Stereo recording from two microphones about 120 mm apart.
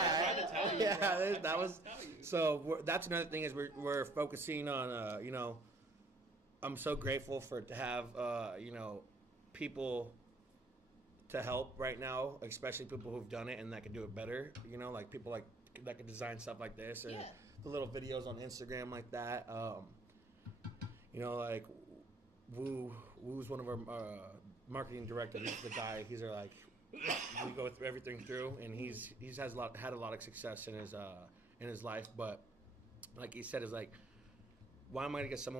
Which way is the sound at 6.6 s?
15° right (ahead or behind).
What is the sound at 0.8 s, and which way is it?
Speech, 25° right (ahead or behind).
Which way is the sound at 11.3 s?
20° right (ahead or behind).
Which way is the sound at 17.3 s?
25° right (ahead or behind).